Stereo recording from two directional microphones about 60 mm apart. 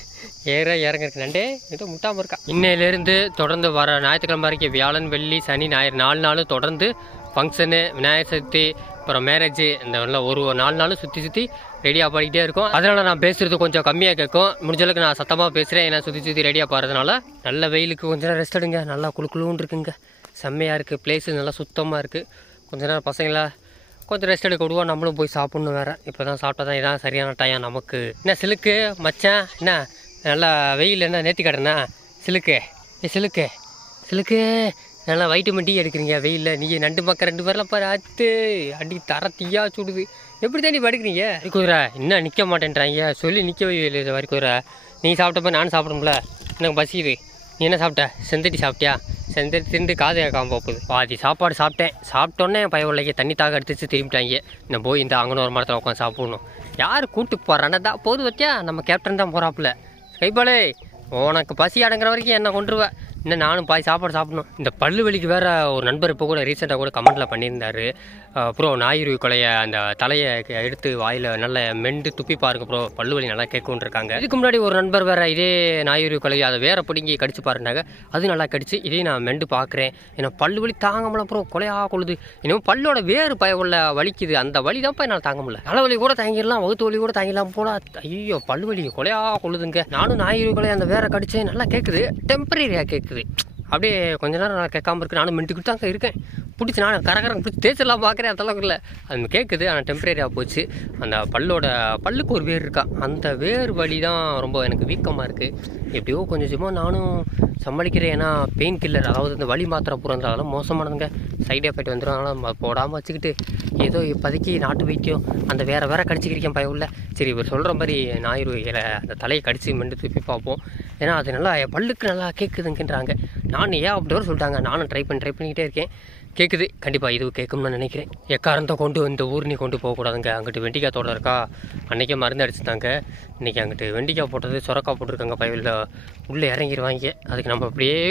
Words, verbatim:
ஏற இறங்க இருக்கு நண்டே ஏதோ முட்டாமல் இருக்கா. இன்னையிலேருந்து தொடர்ந்து வர ஞாயிற்றுக்கிழமை வரைக்கும் வியாழன் வெள்ளி சனி ஞாயிறு நாலு நாளும் தொடர்ந்து ஃபங்க்ஷனு விநாயகர் சதுர்த்தி அப்புறம் மேரேஜ் இந்த ஒரு நாலு நாளும் சுற்றி சுற்றி ரெடியாக பாடிக்கிட்டே இருக்கும். அதனால் நான் பேசுகிறது கொஞ்சம் கம்மியாக கேட்கும். முடிஞ்சளவுக்கு நான் சத்தமாக பேசுகிறேன். ஏன்னா சுற்றி சுற்றி ரெடியாக பாடுறதுனால. நல்ல வெயிலுக்கு கொஞ்சம் நேரம் ரெஸ்ட் எடுங்க. நல்லா குளு குளுன்னு இருக்குங்க. செம்மையாக இருக்குது. பிளேஸு நல்லா சுத்தமாக இருக்குது. கொஞ்ச நேரம் பசங்களை கொஞ்சம் ரெஸ்ட் எடுக்க விடுவோம். நம்மளும் போய் சாப்பிட்ணும் வேறு. இப்போ தான் சாப்பிட்டா தான் இதான் சரியான டைம் நமக்கு. என்ன சிலுக்கு மச்சான் என்ன நல்லா வெயில் என்ன நேர்த்தி கடனா சிலுக்கு ஏ சிலுக்கு சிலுக்கு நல்லா வைட்டமின் டீ எடுக்கிறீங்க வெயிலில். நீங்கள் நண்டு பக்கம் ரெண்டு பேரெலாம் பாரு அத்து அடி தர தீயா சுடுது. எப்படி தான் நீ படுக்கிறீங்க? வரிக்குதிரை இன்னும் நிற்க மாட்டேன்றாங்க. சொல்லி நிற்க வை வரிக்குதிரை. நீ சாப்பிட்டப்ப நானும் சாப்பிடணும்ல. எனக்கு பசிக்குது. நீ என்ன சாப்பிட்ட? செந்தட்டி சாப்பிட்டியா? செந்தட்டி திண்டு காது கேட்காம போகுது. பாதி சாப்பாடு சாப்பிட்டேன். சாப்பிட்டோன்னே பயவில்லைங்க. தண்ணி தாக எடுத்துச்சு திரும்பிட்டாங்க. நான் போய் இந்த அங்கே ஒரு மரத்தில் உட்காந்து சாப்பிடணும். யார் கூப்பிட்டு போகிறான்னா தான் போது வச்சியா நம்ம கேப்டன் தான் போகிறாப்புல. கைப்பாளே உனக்கு பசி அடங்குற வரைக்கும் என்ன கொண்டுருவேன். இன்னும் நானும் பாய் சாப்பாடு சாப்பிடணும். இந்த பல்லு வலிக்கு வேறு ஒரு நண்பர் இப்போ கூட ரீசெண்டாக கூட கமெண்ட்டில் பண்ணியிருந்தார். அப்புறம் நாயுருவி கொலையை அந்த தலையை எடுத்து வாயில் நல்லா மெண்டு துப்பி பாருங்க ப்ரோ பல்லு வலி நல்லா கேட்கும்னு இருக்காங்க. இதுக்கு முன்னாடி ஒரு நண்பர் வேறு இதே நாயுருவி கொலையை அதை வேற பிடிங்கி கடிச்சு பாருனாங்க. அது நல்லா கடிச்சு இதே நான் மெண்டு பார்க்குறேன். ஏன்னா பல்லு வலி தாங்க முடியல ப்ரோ. கொலையாக கொள்ளுது. இன்னும் பல்லோட வேறு பயவுள்ள வலிக்குது. அந்த வலி தான் போய் என்னால் தாங்க முடியல. தலைவலி கூட தாங்கிடலாம், வகுத்து வலி கூட தாங்கிடலாம் போல. ஐயோ பல்லு வலி கொலையாக கொள்ளுதுங்க. நானும் நாயுருவி கொலையை அந்த வேற கடிச்சேன். நல்லா கேட்குது. டெம்பரரியாக கேட்குது. அப்படியே கொஞ்ச நேரம் நான் கேட்காம இருக்கு. நானும் மென்ட்டு தாங்க இருக்கேன். பிடிச்சி நான் கரகரம் பிடிச்சி தேய்ச்சலாம் பார்க்குறேன். அதெல்லாம் இல்லை அது கேட்குது. ஆனால் டெம்பரரியாக போச்சு. அந்த பல்லோட பல்லுக்கு ஒரு வேர் இருக்கா. அந்த வேர் வலி தான் ரொம்ப எனக்கு வீக்கமாக இருக்குது. எப்படியோ கொஞ்சம் கொஞ்சமாக நானும் சமாளிக்கிறேன். ஏன்னா பெயின் கில்லர் அதாவது இந்த வலி மாத்திரை போகிறது அதெல்லாம் மோசமானதுங்க. சைடு எஃபெக்ட் வந்துடும். அதனால் போடாமல் வச்சுக்கிட்டு ஏதோ இப்போதைக்கு நாட்டு வைத்தியம் அந்த வேறு வேறு கடிச்சிக்கிறேன் பயவுள்ள. சரி இவர் சொல்கிற மாதிரி ஞாயிறு அந்த தலையை கடிச்சு மெண்டு துப்பி பார்ப்போம். ஏன்னா அது நல்லா பல்லுக்கு நல்லா கேட்குதுங்கன்றாங்க. நானும் ஏன் அப்படி வர சொல்லிட்டாங்க. நானும் ட்ரை பண்ணி ட்ரை பண்ணிக்கிட்டே இருக்கேன். கேட்குது. கண்டிப்பாக இது கேட்கும்னு நான் நினைக்கிறேன். எக்காரந்தை கொண்டு இந்த ஊர் நீ கொண்டு போகக்கூடாதுங்க. அங்கிட்டு வெண்டிக்காய் தோட்டம் இருக்கா. அன்றைக்கே மருந்து அடிச்சுட்டாங்க. இன்றைக்கி அங்கிட்டு வெண்டிக்காய் போட்டது சொரக்காய் போட்டிருக்காங்க. பயவில் உள்ளே இறங்கிடுவாங்க. அதுக்கு நம்ம அப்படியே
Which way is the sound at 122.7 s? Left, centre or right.
Left.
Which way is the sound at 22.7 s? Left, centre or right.
Left.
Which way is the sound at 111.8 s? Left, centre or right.
Left.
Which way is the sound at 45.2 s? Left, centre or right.
Centre.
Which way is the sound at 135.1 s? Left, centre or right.
Left.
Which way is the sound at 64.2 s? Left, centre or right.
Centre.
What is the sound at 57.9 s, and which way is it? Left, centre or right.
Speech, left.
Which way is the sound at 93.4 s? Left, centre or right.
Left.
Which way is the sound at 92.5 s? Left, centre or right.
Centre.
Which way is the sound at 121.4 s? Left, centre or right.
Left.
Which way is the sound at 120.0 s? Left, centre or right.
Left.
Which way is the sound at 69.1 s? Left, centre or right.
Left.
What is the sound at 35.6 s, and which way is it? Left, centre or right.
Speech, left.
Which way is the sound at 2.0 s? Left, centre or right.
Centre.